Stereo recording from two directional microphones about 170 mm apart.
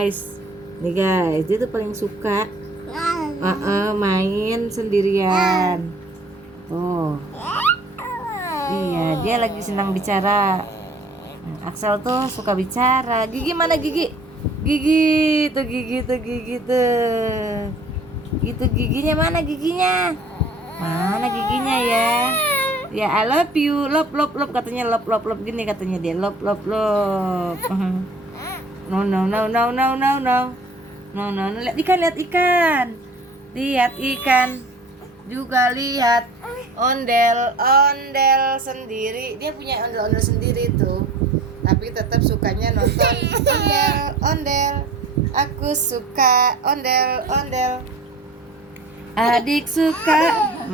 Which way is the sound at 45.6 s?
45° right (ahead or behind).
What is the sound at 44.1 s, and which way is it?
Speech, 50° right (ahead or behind).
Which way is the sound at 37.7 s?
65° right (ahead or behind).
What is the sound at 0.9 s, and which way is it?
A woman's voice, 15° right (ahead or behind).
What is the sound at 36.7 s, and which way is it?
Speech, 50° right (ahead or behind).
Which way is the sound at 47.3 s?
40° right (ahead or behind).